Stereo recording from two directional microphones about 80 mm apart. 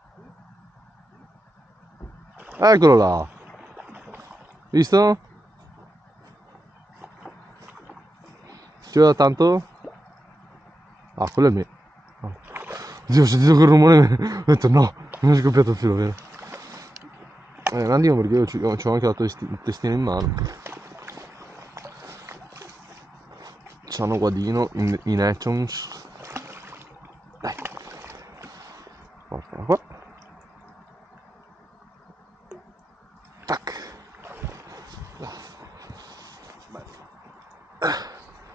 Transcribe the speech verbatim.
Eccolo là, visto? Ci vede tanto? Ah, quello è me. Oh. Oddio, ho sentito quel rumore e ho detto no, non è scoppiato il filo vero. Eh, un attimo perché io ci ho anche la testina in mano. Sono guadino in, in actions. Dai. Portala qua. Tac.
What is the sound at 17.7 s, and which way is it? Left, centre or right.
Speech, right.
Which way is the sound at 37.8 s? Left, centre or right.
Right.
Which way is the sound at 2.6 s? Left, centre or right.
Right.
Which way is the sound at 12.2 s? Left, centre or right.
Right.